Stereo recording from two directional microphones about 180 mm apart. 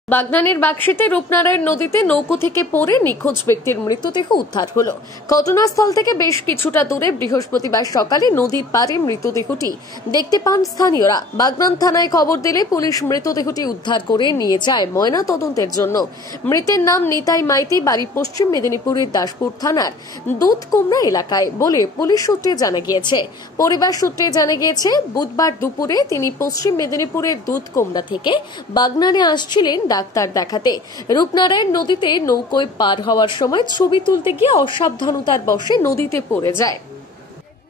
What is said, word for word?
বাগনানের বাক্সিতে রূপনারায়ণ নদীতে নৌকো থেকে পড়ে নিখোঁজ ব্যক্তির মৃতদেহ উদ্ধার হলো। ঘটনাস্থল থেকে বেশ কিছুটা দূরে বৃহস্পতিবার সকালে নদীর পাড়ে মৃতদেহটি দেখতে পান স্থানীয়রা। বাগনান থানায় খবর দিলে পুলিশ মৃতদেহটি উদ্ধার করে নিয়ে যায় ময়না তদন্তের জন্য। মৃতের নাম নিতাই মাইতি, বাড়ি পশ্চিম মেদিনীপুরের দাসপুর থানার দুধকুমড়া এলাকায় বলে পুলিশ সূত্রে জানা গিয়েছে। পরিবার সূত্রে জানা গিয়েছে, বুধবার দুপুরে তিনি পশ্চিম মেদিনীপুরের দুধকুমড়া থেকে বাগনানে আসছিলেন ডাক্তার দেখাতে। রূপনারায়ণ নদীতে নৌকোয় পার হওয়ার সময় ছবি তুলতে গিয়ে অসাবধানতার বশে নদীতে পড়ে যায়।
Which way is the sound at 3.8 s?
25° left (ahead or behind).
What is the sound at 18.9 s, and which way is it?
A woman's voice, 20° left (ahead or behind).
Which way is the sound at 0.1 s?
10° left (ahead or behind).